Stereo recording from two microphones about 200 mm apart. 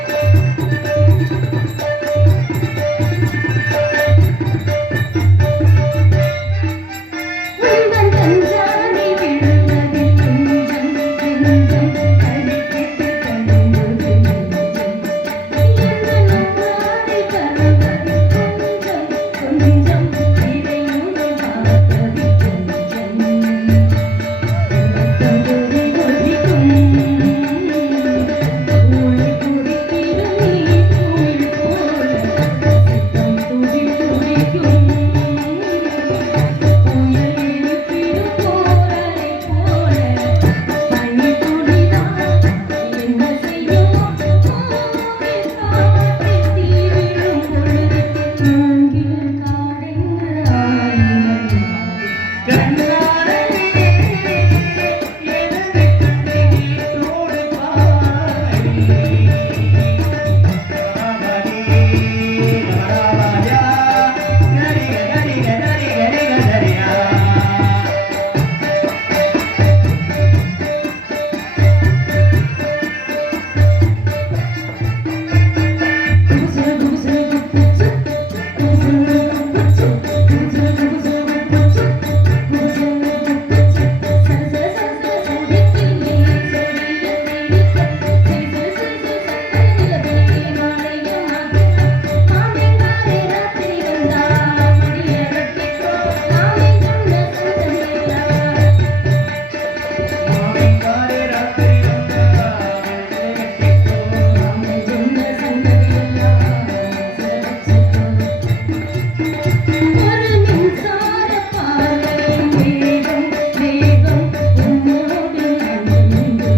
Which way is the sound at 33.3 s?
55° right (ahead or behind).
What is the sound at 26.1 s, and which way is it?
Music, 50° right (ahead or behind).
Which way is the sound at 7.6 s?
50° right (ahead or behind).